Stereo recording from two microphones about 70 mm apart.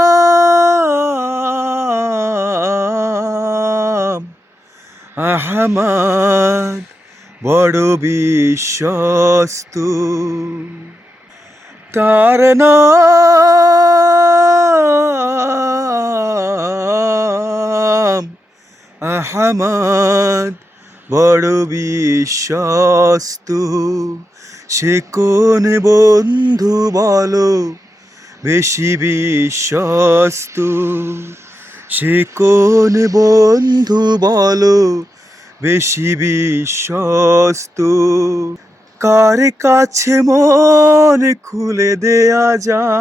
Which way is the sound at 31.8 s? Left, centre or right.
Right.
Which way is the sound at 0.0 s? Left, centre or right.
Right.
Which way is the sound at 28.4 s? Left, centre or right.
Right.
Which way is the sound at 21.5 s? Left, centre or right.
Right.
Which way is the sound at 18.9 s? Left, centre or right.
Right.